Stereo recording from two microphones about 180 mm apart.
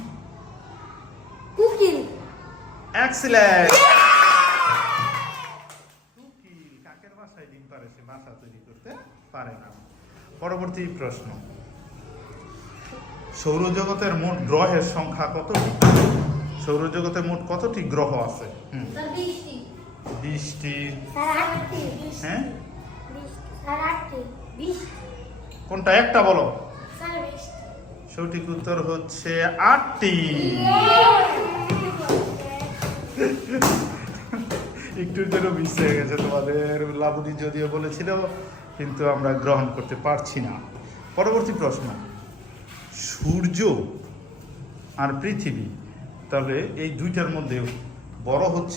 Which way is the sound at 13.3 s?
15° right (ahead or behind).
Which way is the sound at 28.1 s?
10° right (ahead or behind).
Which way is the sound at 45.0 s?
10° right (ahead or behind).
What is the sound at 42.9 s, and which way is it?
Speech, 15° right (ahead or behind).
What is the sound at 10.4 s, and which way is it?
A man's voice, 5° right (ahead or behind).